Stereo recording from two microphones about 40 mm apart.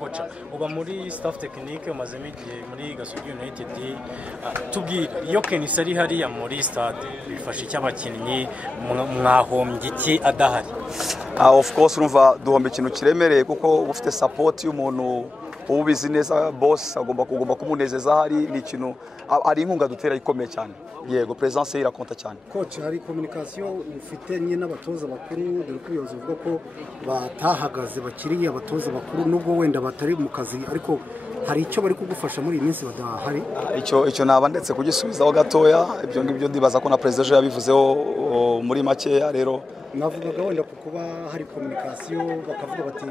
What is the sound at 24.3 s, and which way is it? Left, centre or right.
Speech, right.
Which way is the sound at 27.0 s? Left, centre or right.
Right.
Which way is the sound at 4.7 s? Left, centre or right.
Right.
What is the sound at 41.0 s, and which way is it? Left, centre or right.
A man's voice, right.